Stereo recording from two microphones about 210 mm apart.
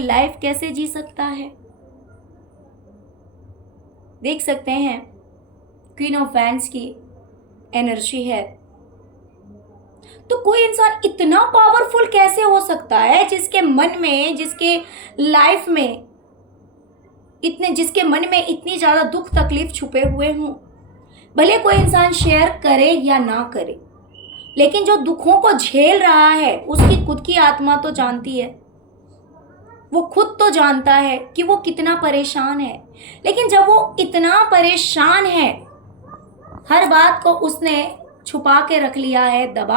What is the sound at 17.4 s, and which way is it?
A woman's voice, 50° right (ahead or behind).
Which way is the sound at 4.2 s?
45° right (ahead or behind).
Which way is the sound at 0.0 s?
40° right (ahead or behind).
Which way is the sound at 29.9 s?
45° right (ahead or behind).